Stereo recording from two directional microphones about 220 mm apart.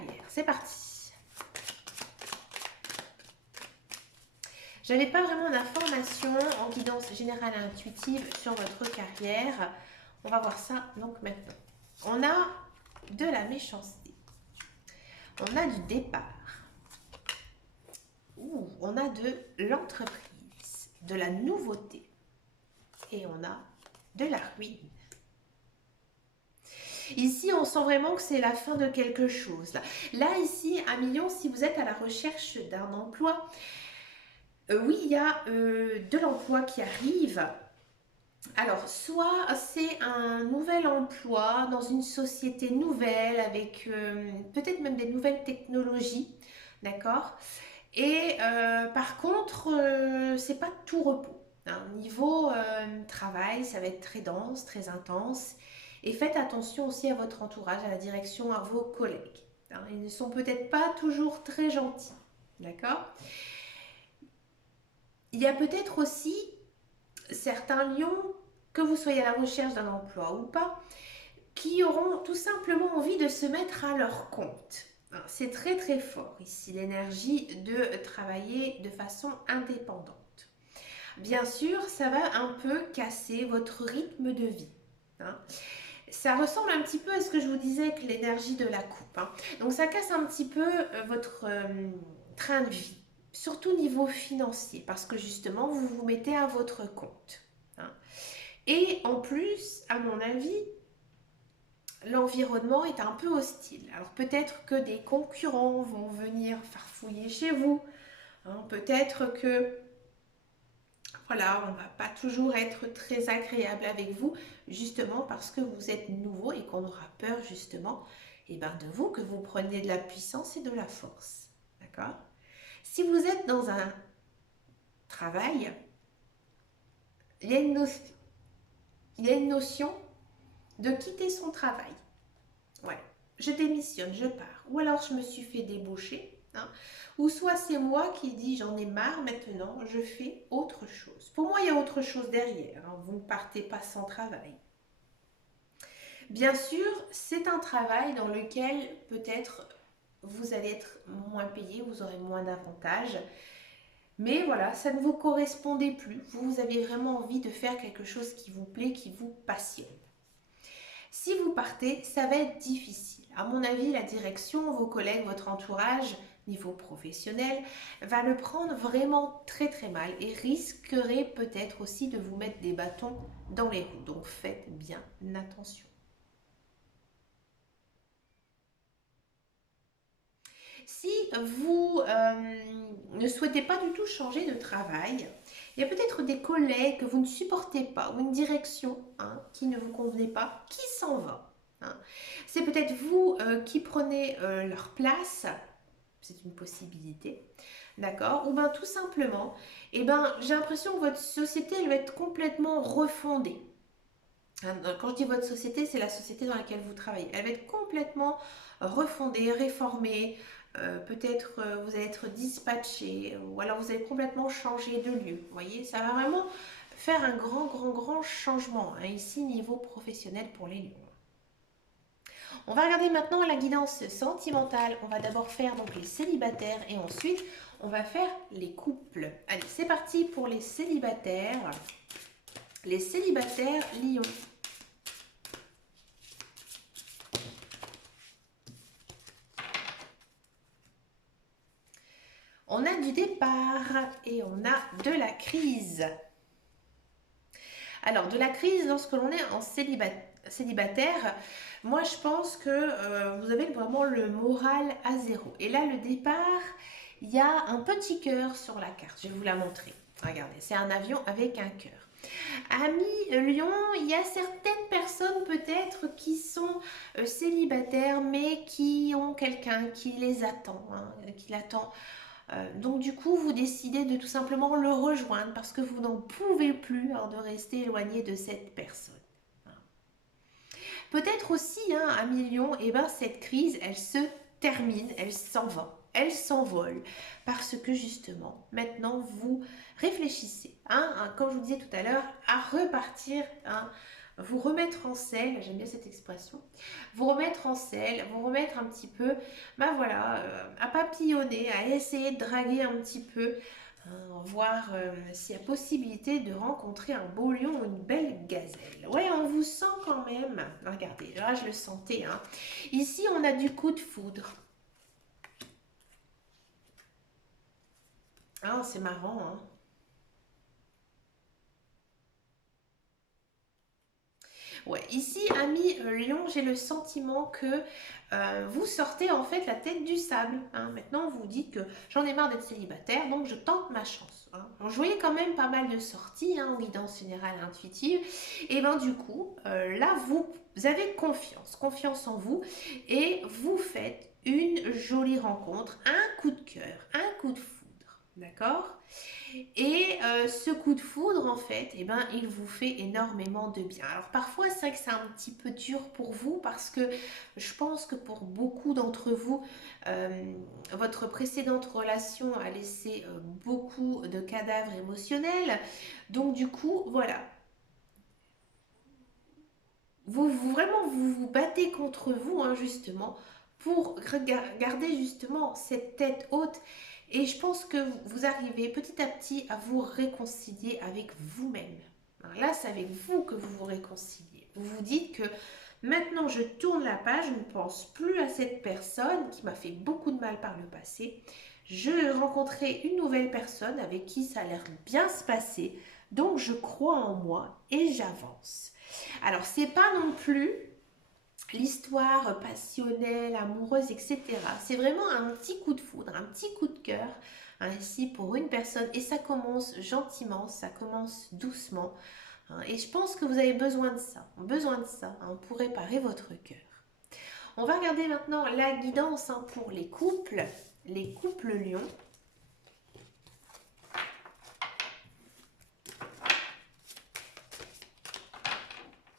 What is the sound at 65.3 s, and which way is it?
Speech, 45° right (ahead or behind).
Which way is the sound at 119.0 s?
45° right (ahead or behind).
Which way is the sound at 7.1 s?
40° right (ahead or behind).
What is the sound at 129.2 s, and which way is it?
A woman's voice, 45° right (ahead or behind).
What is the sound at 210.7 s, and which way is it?
Speech, 45° right (ahead or behind).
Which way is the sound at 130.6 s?
45° right (ahead or behind).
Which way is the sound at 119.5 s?
45° right (ahead or behind).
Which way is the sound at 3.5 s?
10° right (ahead or behind).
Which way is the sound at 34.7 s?
45° right (ahead or behind).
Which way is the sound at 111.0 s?
50° right (ahead or behind).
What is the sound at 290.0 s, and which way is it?
A woman's voice, 40° right (ahead or behind).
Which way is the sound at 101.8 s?
45° right (ahead or behind).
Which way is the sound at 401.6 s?
40° right (ahead or behind).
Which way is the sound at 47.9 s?
45° right (ahead or behind).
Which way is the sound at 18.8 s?
40° right (ahead or behind).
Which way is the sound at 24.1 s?
40° right (ahead or behind).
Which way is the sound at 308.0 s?
45° right (ahead or behind).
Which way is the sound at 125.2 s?
45° right (ahead or behind).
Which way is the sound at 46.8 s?
45° right (ahead or behind).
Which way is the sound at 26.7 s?
40° right (ahead or behind).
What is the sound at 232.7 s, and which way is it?
Speech, 45° right (ahead or behind).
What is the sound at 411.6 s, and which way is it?
A woman's voice, 40° right (ahead or behind).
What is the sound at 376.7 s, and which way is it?
A woman's voice, 45° right (ahead or behind).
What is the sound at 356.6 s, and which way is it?
A woman's voice, 45° right (ahead or behind).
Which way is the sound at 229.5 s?
45° right (ahead or behind).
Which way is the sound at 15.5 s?
40° right (ahead or behind).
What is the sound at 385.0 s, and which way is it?
A woman's voice, 45° right (ahead or behind).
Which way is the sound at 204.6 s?
45° right (ahead or behind).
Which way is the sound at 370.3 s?
45° right (ahead or behind).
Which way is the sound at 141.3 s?
50° right (ahead or behind).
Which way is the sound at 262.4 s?
40° right (ahead or behind).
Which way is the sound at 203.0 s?
50° right (ahead or behind).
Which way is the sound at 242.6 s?
40° right (ahead or behind).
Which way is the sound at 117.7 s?
50° right (ahead or behind).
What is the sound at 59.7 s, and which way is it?
Speech, 45° right (ahead or behind).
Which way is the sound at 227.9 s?
45° right (ahead or behind).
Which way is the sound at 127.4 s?
45° right (ahead or behind).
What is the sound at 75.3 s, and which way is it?
A woman's voice, 45° right (ahead or behind).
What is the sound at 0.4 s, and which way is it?
Speech, 45° right (ahead or behind).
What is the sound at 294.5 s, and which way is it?
A woman's voice, 45° right (ahead or behind).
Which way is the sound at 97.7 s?
45° right (ahead or behind).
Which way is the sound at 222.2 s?
40° right (ahead or behind).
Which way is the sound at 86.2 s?
50° right (ahead or behind).